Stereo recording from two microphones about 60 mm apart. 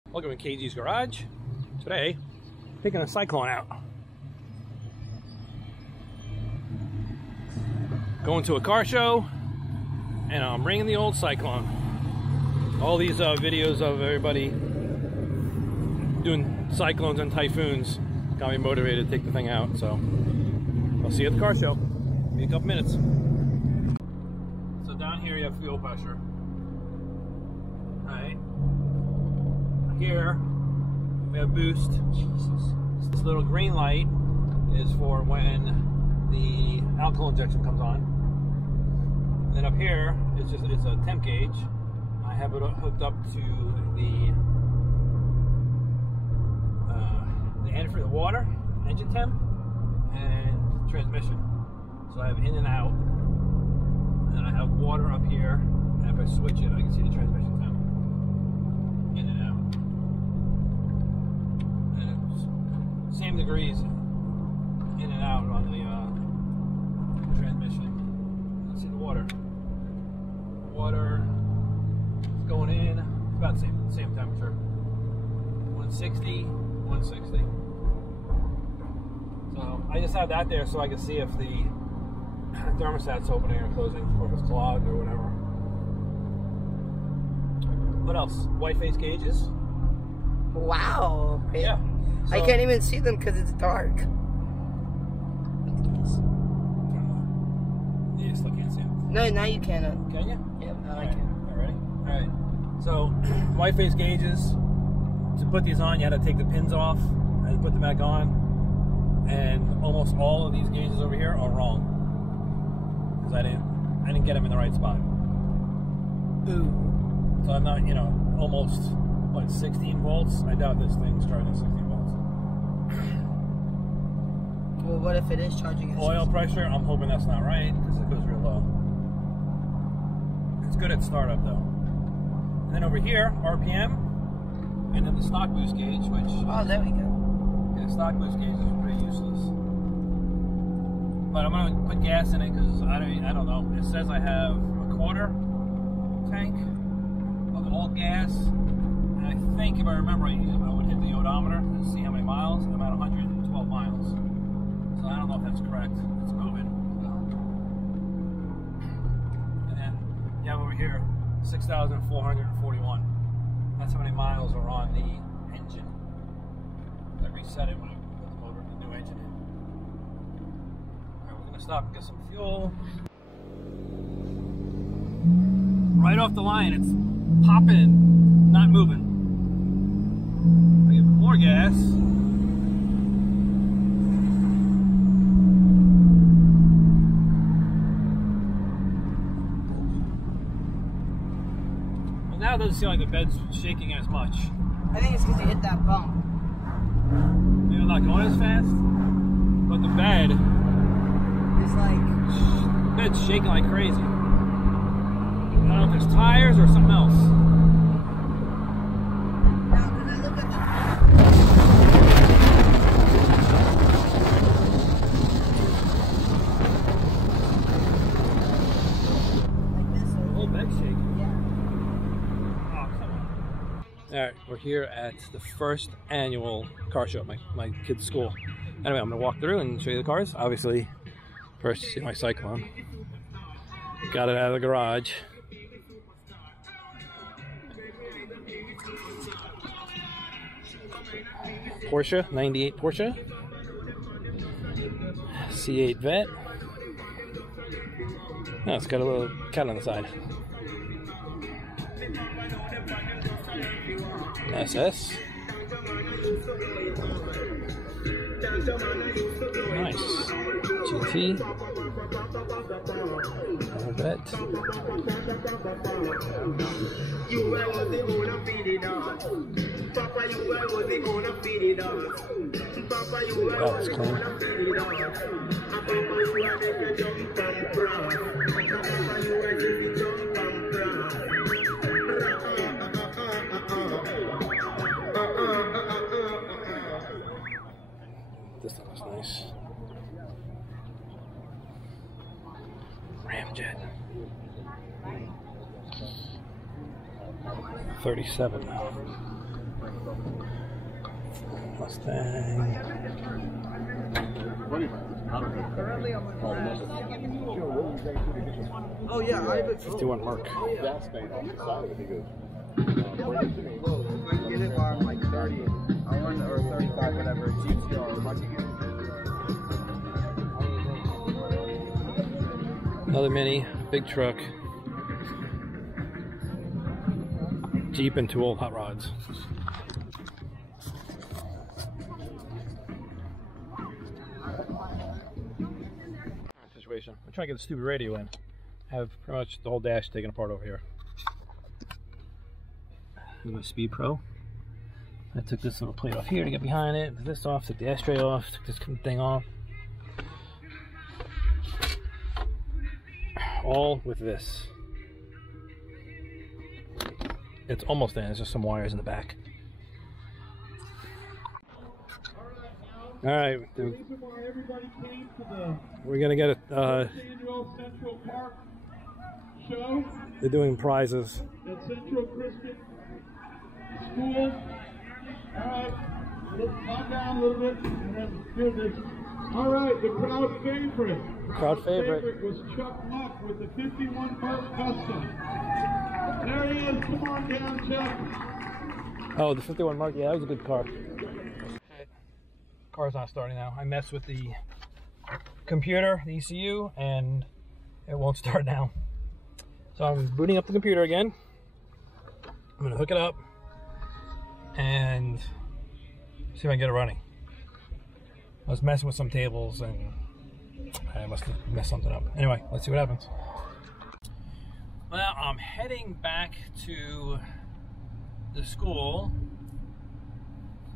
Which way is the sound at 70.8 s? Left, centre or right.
Right.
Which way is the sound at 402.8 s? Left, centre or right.
Centre.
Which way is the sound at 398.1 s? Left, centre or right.
Centre.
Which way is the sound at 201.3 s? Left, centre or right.
Centre.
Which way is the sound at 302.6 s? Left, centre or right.
Left.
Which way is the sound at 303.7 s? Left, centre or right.
Left.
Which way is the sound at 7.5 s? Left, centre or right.
Centre.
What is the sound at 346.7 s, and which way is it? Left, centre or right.
Speech, centre.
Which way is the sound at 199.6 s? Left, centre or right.
Right.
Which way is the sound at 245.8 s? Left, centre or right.
Right.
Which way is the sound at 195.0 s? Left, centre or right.
Left.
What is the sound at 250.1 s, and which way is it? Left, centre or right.
Music, left.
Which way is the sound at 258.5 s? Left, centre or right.
Left.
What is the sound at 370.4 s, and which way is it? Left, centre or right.
Speech, right.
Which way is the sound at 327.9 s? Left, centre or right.
Right.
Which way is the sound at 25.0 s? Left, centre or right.
Right.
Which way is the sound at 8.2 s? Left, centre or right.
Centre.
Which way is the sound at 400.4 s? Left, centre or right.
Right.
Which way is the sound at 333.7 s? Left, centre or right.
Right.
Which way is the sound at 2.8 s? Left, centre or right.
Left.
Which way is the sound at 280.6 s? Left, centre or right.
Left.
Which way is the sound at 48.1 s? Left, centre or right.
Right.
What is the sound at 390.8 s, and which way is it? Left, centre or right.
Run, left.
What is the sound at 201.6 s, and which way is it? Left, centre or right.
Speech, left.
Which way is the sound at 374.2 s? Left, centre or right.
Left.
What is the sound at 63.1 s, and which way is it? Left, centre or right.
Speech, right.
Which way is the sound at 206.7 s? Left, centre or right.
Centre.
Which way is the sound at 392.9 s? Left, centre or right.
Centre.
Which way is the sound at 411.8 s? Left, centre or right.
Centre.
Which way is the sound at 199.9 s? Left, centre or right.
Centre.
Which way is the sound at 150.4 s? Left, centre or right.
Right.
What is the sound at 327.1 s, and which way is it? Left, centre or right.
Music, right.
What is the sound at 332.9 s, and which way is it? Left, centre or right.
Music, right.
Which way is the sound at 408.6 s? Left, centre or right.
Centre.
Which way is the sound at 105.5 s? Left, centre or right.
Right.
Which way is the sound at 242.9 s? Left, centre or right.
Centre.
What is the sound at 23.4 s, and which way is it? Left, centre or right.
Vehicle, left.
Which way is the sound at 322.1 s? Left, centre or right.
Right.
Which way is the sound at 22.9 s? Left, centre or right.
Left.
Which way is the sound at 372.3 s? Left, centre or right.
Left.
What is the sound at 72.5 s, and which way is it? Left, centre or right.
Vehicle, right.